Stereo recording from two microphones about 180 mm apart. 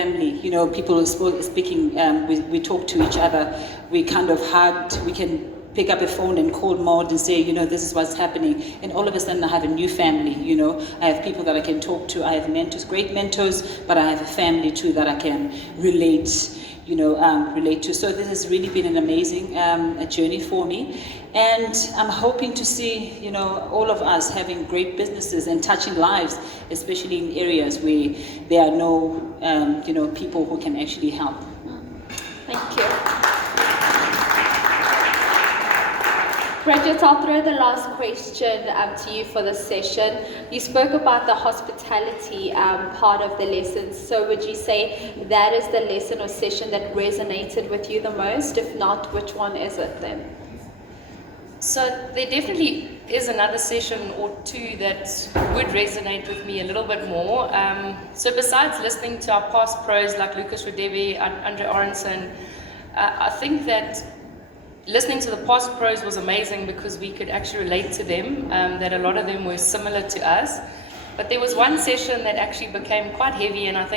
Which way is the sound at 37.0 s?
35° right (ahead or behind).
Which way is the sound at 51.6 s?
35° right (ahead or behind).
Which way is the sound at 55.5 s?
35° right (ahead or behind).